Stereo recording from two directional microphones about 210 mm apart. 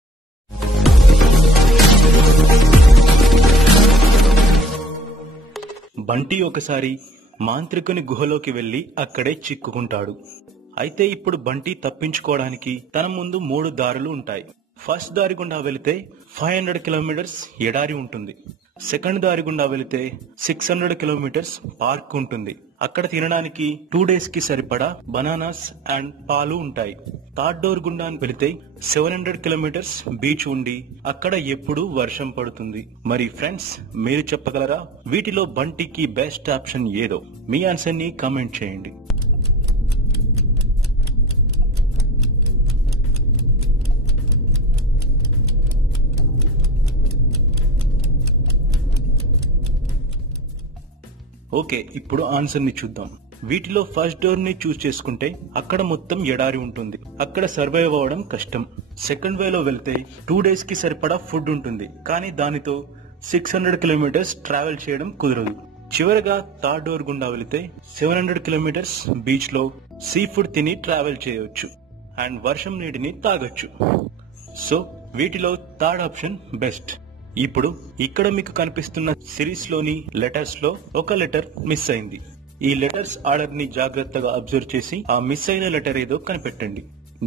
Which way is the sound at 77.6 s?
45° right (ahead or behind).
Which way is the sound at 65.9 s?
50° right (ahead or behind).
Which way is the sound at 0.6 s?
Centre (ahead or behind).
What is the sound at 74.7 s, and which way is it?
A man's voice, 40° right (ahead or behind).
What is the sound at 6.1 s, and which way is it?
Speech, 35° right (ahead or behind).